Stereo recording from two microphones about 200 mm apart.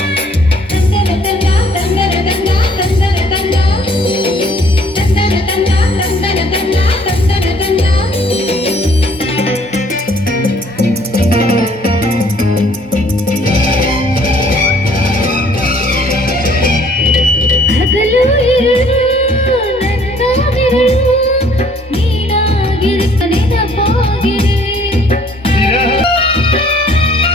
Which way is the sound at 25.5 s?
25° left (ahead or behind).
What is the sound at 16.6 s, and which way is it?
Music, 45° left (ahead or behind).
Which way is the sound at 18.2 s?
30° left (ahead or behind).